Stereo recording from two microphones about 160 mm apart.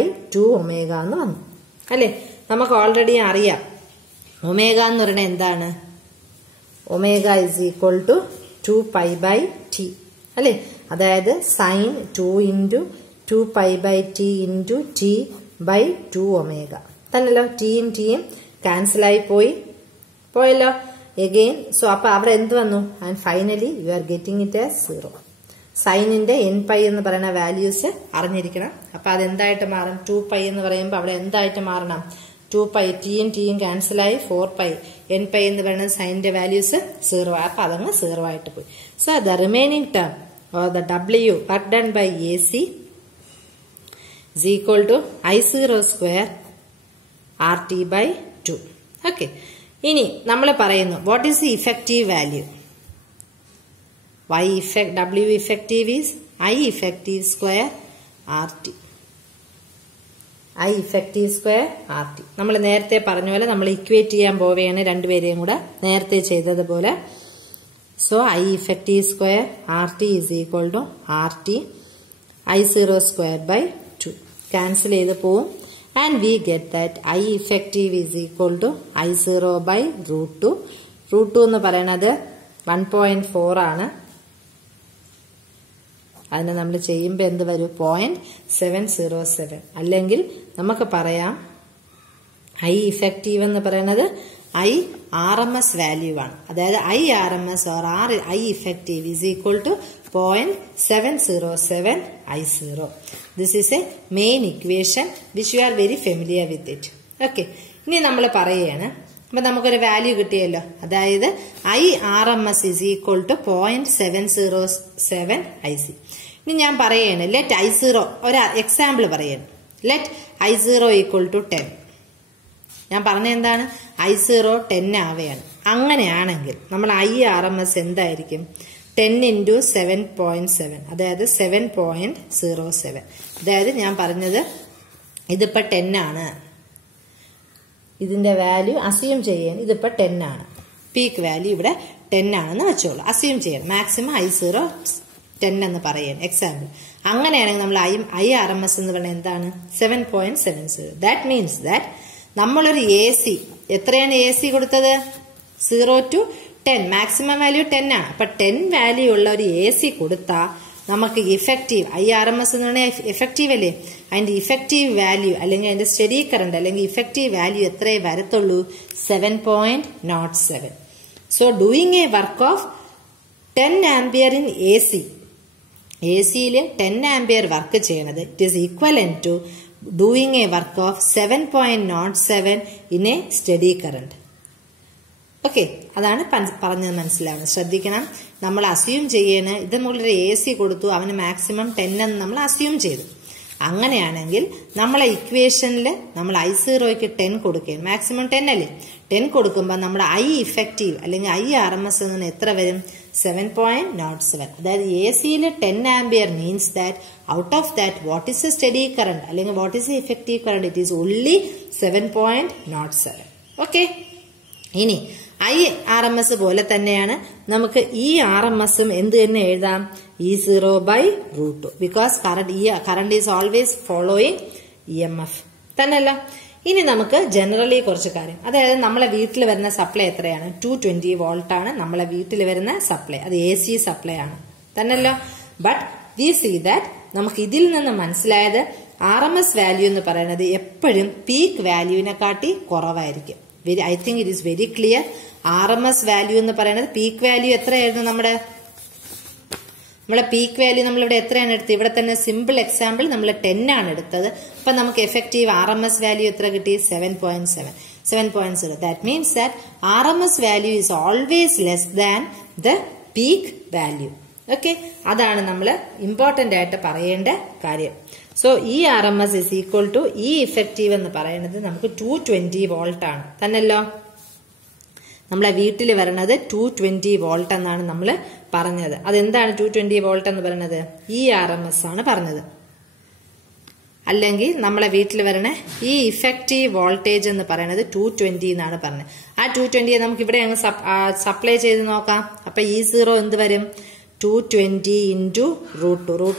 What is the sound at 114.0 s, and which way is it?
A woman's voice, 50° right (ahead or behind).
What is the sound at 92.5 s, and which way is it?
A woman's voice, 35° right (ahead or behind).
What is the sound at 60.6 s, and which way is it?
A woman's voice, 25° right (ahead or behind).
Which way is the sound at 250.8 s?
50° right (ahead or behind).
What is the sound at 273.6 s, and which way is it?
Speech, 40° right (ahead or behind).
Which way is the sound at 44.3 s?
35° right (ahead or behind).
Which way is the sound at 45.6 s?
35° right (ahead or behind).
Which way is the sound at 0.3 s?
20° right (ahead or behind).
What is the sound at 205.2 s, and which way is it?
A woman's voice, 40° right (ahead or behind).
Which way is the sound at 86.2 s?
35° right (ahead or behind).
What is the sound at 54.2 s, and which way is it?
Speech, 45° right (ahead or behind).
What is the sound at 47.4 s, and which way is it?
Speech, 35° right (ahead or behind).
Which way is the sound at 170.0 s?
50° right (ahead or behind).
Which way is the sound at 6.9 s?
25° right (ahead or behind).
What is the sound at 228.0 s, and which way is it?
A woman's voice, 50° right (ahead or behind).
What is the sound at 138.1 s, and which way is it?
A woman's voice, 30° right (ahead or behind).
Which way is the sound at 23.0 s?
25° right (ahead or behind).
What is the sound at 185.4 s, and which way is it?
A woman's voice, 55° right (ahead or behind).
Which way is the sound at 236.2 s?
55° right (ahead or behind).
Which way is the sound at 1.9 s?
35° right (ahead or behind).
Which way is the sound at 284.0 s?
50° right (ahead or behind).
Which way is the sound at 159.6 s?
55° right (ahead or behind).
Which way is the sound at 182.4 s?
55° right (ahead or behind).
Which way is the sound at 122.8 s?
50° right (ahead or behind).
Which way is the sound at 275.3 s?
40° right (ahead or behind).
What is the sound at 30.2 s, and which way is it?
A woman's voice, 40° right (ahead or behind).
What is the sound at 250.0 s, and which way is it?
Speech, 50° right (ahead or behind).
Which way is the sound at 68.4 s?
35° right (ahead or behind).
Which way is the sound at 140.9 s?
45° right (ahead or behind).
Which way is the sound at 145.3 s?
50° right (ahead or behind).